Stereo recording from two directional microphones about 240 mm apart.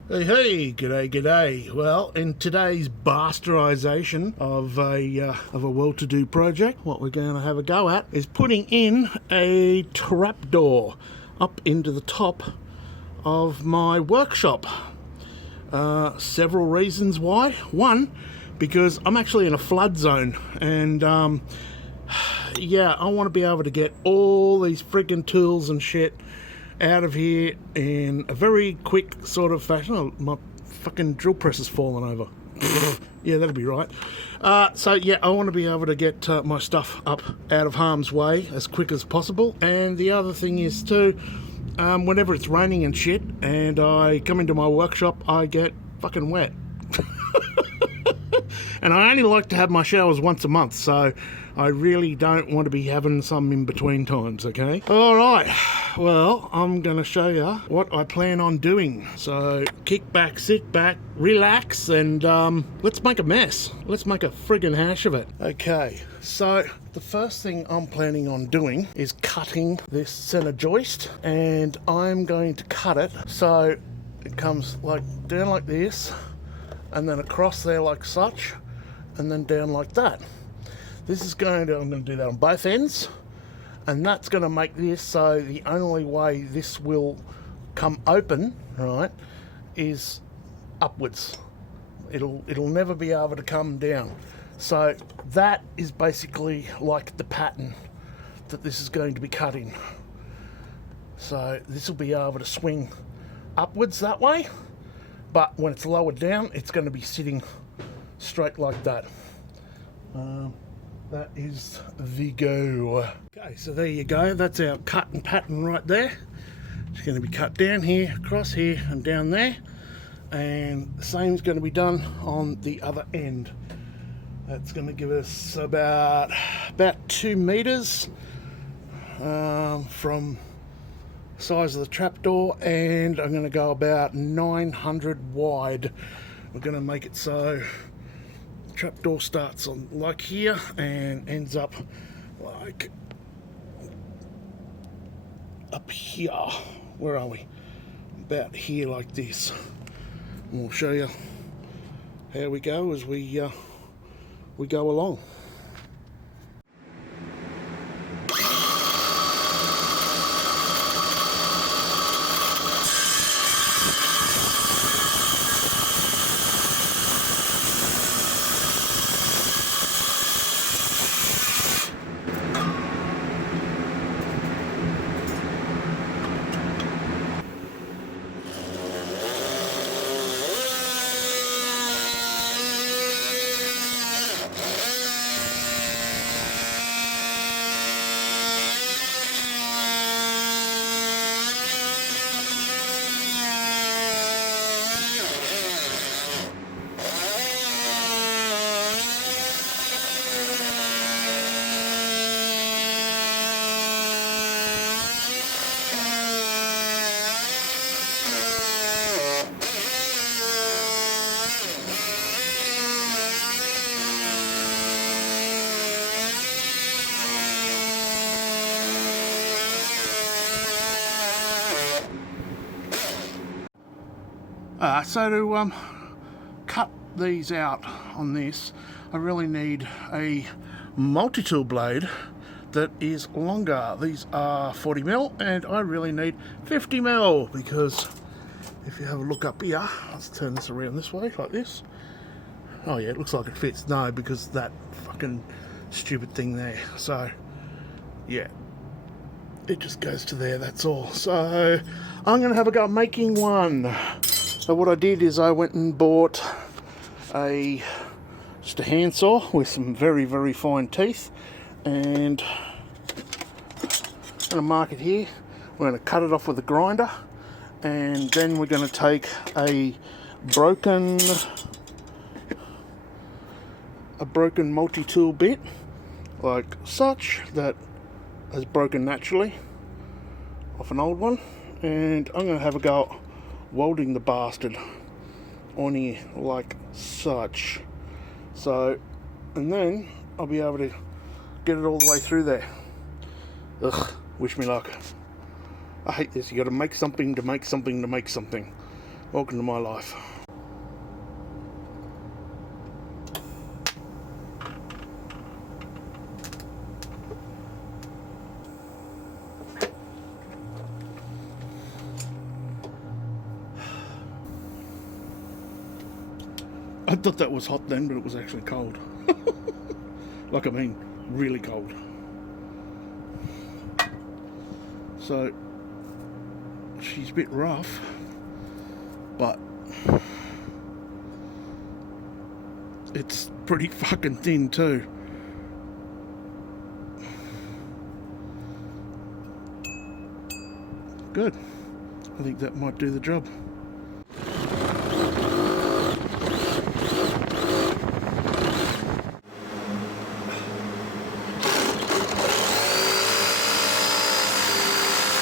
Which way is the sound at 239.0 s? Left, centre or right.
Centre.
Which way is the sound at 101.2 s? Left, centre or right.
Left.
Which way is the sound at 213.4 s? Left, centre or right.
Centre.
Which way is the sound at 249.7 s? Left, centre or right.
Centre.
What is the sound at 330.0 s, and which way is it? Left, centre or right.
Snort, left.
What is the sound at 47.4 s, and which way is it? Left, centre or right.
Speech, left.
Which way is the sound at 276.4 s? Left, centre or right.
Centre.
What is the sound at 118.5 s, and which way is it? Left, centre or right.
Speech, left.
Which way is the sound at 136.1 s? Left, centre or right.
Left.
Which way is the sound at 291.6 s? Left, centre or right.
Centre.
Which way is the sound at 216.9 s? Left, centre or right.
Centre.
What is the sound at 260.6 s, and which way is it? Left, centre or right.
Speech, centre.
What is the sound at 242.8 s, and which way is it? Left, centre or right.
Speech, centre.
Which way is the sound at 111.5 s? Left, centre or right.
Left.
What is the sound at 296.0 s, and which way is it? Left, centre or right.
Speech, centre.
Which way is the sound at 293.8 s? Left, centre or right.
Centre.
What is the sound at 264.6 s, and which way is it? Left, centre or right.
Speech, centre.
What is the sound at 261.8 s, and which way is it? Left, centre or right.
Speech, centre.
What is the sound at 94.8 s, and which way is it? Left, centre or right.
Speech, left.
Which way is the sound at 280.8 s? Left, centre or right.
Centre.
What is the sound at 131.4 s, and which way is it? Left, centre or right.
Speech, left.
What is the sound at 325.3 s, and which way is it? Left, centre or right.
Speech, left.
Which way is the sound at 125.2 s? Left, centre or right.
Left.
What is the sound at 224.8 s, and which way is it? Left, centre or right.
Speech, centre.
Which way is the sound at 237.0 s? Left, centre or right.
Centre.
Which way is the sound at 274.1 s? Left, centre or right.
Centre.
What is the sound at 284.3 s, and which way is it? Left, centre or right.
Speech, centre.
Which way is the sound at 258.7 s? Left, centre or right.
Centre.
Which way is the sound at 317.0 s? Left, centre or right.
Left.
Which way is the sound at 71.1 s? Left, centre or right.
Left.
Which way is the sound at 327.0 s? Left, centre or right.
Left.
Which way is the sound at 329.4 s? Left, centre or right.
Left.